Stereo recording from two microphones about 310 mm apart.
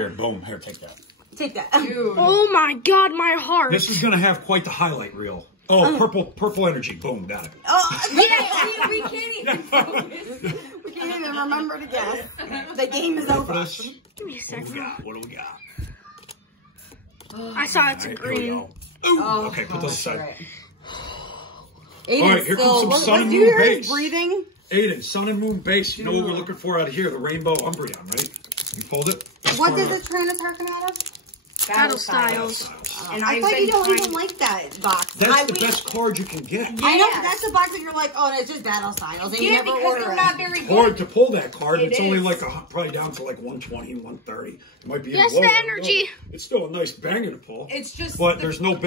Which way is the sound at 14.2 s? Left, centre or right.
Centre.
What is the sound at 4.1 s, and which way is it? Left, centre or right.
Speech, left.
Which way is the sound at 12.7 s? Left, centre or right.
Centre.